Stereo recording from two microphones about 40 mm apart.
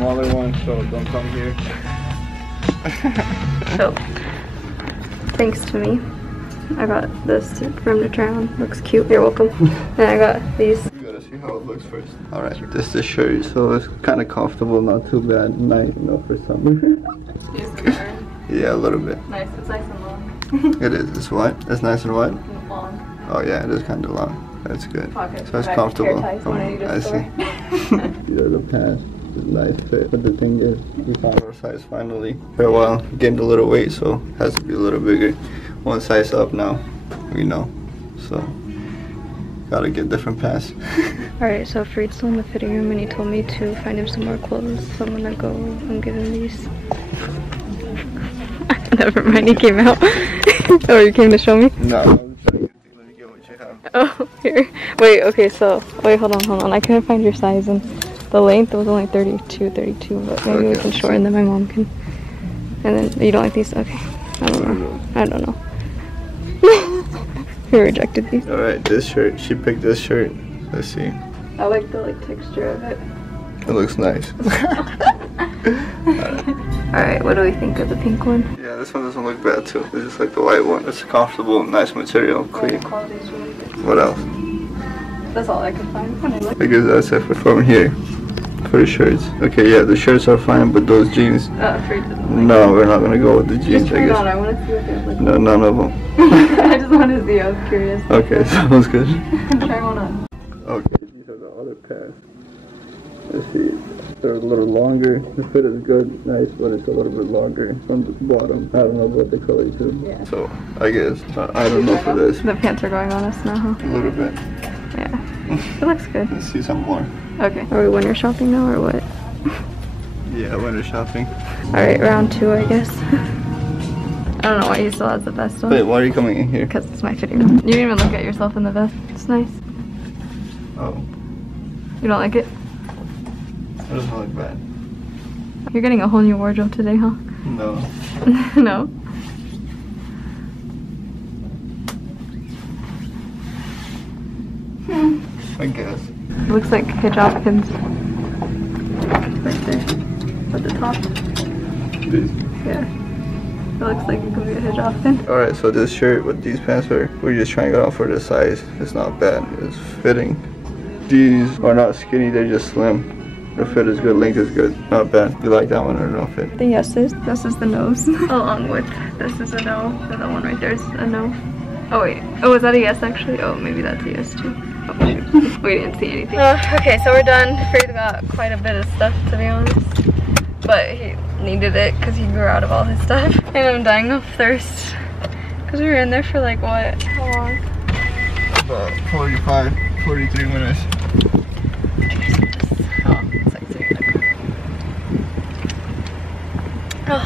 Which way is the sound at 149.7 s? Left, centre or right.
Centre.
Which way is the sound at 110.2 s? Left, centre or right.
Centre.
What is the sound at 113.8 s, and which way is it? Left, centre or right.
Speech, centre.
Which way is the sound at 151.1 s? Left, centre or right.
Centre.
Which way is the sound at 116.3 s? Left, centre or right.
Centre.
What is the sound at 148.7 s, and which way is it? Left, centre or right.
Vehicle, centre.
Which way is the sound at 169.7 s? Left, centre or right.
Centre.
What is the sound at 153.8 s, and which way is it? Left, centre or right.
Speech, centre.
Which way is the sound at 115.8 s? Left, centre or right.
Centre.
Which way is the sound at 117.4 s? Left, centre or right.
Centre.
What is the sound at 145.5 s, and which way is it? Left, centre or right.
Speech, centre.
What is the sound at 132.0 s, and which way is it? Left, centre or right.
Speech, centre.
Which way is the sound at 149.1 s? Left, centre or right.
Centre.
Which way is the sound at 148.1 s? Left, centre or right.
Right.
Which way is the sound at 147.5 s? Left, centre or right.
Centre.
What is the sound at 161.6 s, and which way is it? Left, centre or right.
A man's voice, right.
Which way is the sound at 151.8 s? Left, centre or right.
Centre.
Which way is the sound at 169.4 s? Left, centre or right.
Centre.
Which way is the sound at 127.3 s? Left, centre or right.
Centre.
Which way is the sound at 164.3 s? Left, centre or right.
Centre.